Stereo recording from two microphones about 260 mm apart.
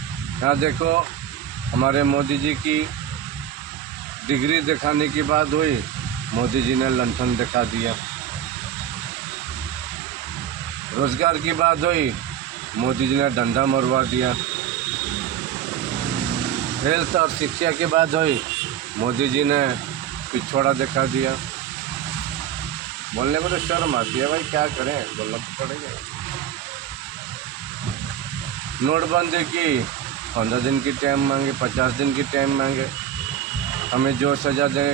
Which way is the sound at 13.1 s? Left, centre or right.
Right.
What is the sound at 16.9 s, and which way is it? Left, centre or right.
Speech, right.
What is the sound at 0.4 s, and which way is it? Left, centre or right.
Speech, right.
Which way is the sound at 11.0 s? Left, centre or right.
Right.